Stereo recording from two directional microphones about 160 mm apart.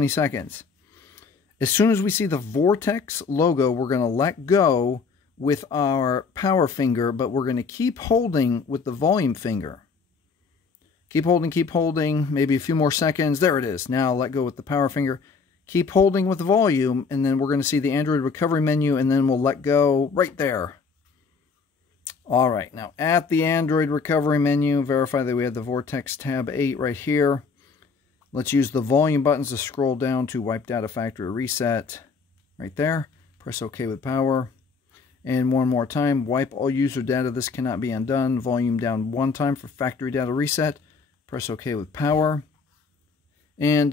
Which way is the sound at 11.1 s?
20° left (ahead or behind).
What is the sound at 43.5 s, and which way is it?
Speech, 20° left (ahead or behind).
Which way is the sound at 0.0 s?
15° left (ahead or behind).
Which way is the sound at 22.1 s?
20° left (ahead or behind).